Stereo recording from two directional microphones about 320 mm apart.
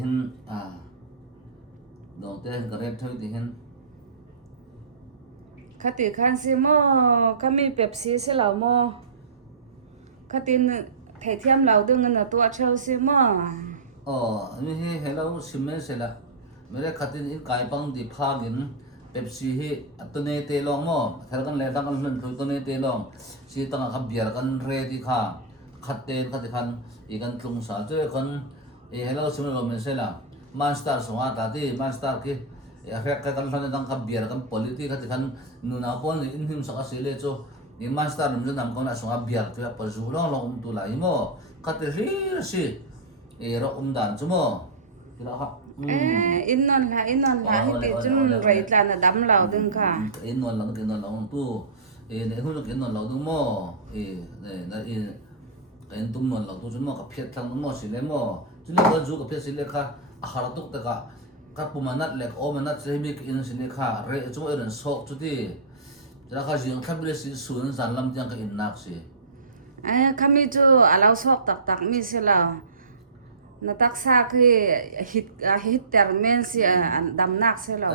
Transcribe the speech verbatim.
à đầu tiên cái red thôi thì hen khát thì khăn xí mò kami Pepsi xí lão mò khát tin thầy thiam lão đừng ngân tua trâu xí mò ờ như thế hello cement xí là mấy cái khát tin ít cái băng thì pha đến Pepsi hi tôi này tê long mò thay cái này đang ăn mình thôi tôi này tê long xí tăng cái bia cái red thì khá khát tên khát thì khăn ý cái tung sa chơi cái hello cement lo mình xí là Monster semua tadi Monster ki efek kan kan tang kabiar kan politik kan kan nuna pon in him sa kasile cho ni Monster nung nam ko na semua biar tu apa zulong long um tu lai mo katir si e ro um dan chumo kila ha eh innon la innon la hi ti chum rei tla na dam lau ding kha innon lang ti non long tu e ne hu ke non lau ding mo e ne na e kan tum non lau tu chumo ka phet thang mo sile mo chu le ban zu ka phet sile kha haratuk taka kapumanat lek omanat sehmik in sinikha re chu eran sok chuti jara kha jing khabile si sun san lam tiang ka in nak si a khami chu alau sok tak tak mi sela na taksa khi hit hit termen si dam nak sela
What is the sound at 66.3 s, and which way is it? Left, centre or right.
A man's voice, centre.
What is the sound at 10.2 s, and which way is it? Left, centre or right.
A woman's voice, right.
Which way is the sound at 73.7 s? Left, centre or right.
Right.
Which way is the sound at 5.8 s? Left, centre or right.
Right.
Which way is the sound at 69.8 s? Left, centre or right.
Right.